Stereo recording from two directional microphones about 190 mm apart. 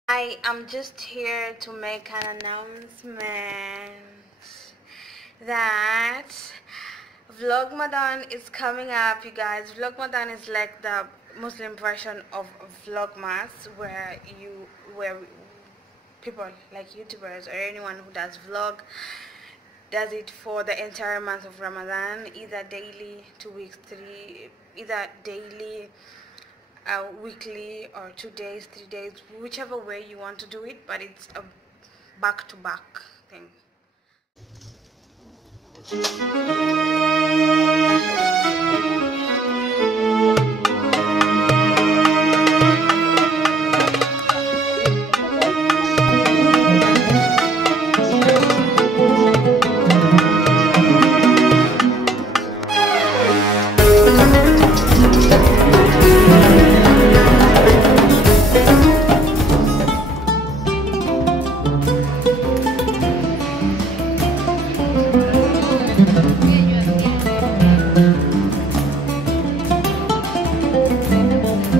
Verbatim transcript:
I am just here to make an announcement that Vlogmadan is coming up, you guys. Vlogmadan is like the Muslim version of Vlogmas, where you where people like YouTubers or anyone who does vlog does it for the entire month of Ramadan, either daily, two weeks, three, either daily, uh, weekly, or two days, three days, whichever way you want to do it, but it's a back-to-back thing.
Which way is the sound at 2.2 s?
25° right (ahead or behind).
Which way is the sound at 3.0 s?
10° right (ahead or behind).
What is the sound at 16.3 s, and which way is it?
Speech, centre (ahead or behind).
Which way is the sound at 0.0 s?
Centre (ahead or behind).